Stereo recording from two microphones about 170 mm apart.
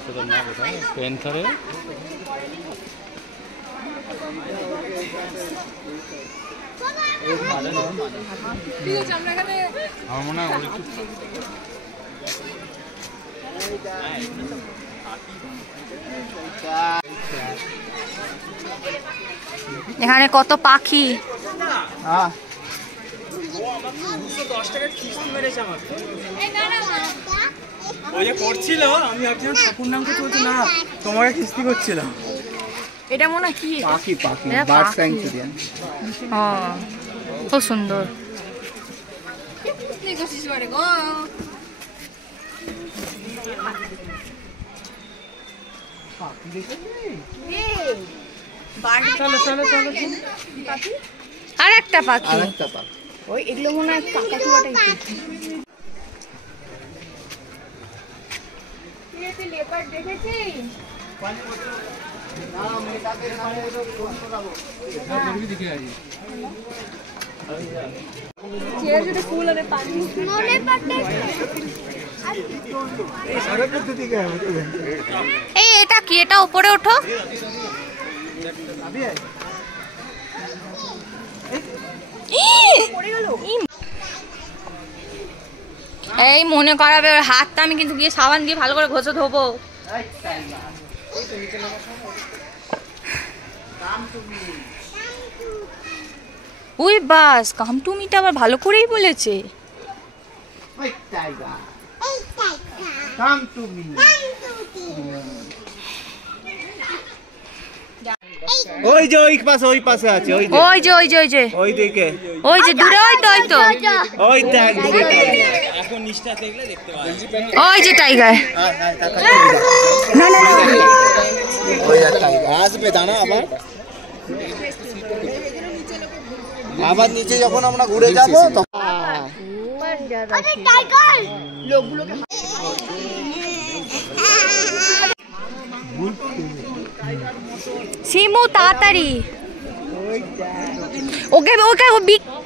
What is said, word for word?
panther है এখানে কত পাখি করছিল আমি একজন ঠাকুর নাম কিছু বলছি না তোমাকে কিস্তি করছিল এটা মনে কি পাখি পাখি বার্ড স্যাংচুরি হ্যাঁ খুব সুন্দর চলো চলো চলো আর একটা পাখি আরেকটা পাখি ওই এগুলো মনে হয় কাকাতুয়াটাই কি লেপার্ড দেখেছি না মেটাকে নামে তো ফোন করাবো এটা भी दिखे आई চেয়ার যেটা ফুল আর পানি মোলে পাটে এই সারা পদ্ধতি কি হবে এই এটা কি এটা উপরে ওঠো আবি পড়ে গেল এই মনে করাবে ওর হাতটা আমি কিন্তু গিয়ে সাবান দিয়ে ভালো করে ঘষে ধোবো ওই বাস কাম টু মিটা আবার ভালো করেই বলেছে ওই যে ওই পাশে ওই পাশে আছে ওই যে ওই যে ওই যে ওই যে ওই দিকে ওই যে দূরে ওই তো ওই তো ওই দেখ এখন নিচটা দেখলে দেখতে পাবে ওই যে টাইগার না না না ওই টাইগার আসবে দানা আবার আবার নিচে যখন আমরা ঘুরে যাব তখন আরে টাইগার লোকগুলোকে শিমু তাড়াতাড়ি ওকে ওকে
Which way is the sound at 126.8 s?
35° right (ahead or behind).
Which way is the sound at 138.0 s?
15° right (ahead or behind).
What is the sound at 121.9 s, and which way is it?
Speech, 30° right (ahead or behind).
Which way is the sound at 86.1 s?
25° left (ahead or behind).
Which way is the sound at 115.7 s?
40° right (ahead or behind).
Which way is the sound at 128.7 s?
35° right (ahead or behind).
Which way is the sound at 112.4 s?
10° left (ahead or behind).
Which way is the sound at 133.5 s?
35° left (ahead or behind).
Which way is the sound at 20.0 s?
15° left (ahead or behind).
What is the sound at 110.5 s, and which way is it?
A woman's voice, 15° left (ahead or behind).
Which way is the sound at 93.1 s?
10° left (ahead or behind).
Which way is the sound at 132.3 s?
40° left (ahead or behind).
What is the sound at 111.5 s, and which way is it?
A man's voice, 45° right (ahead or behind).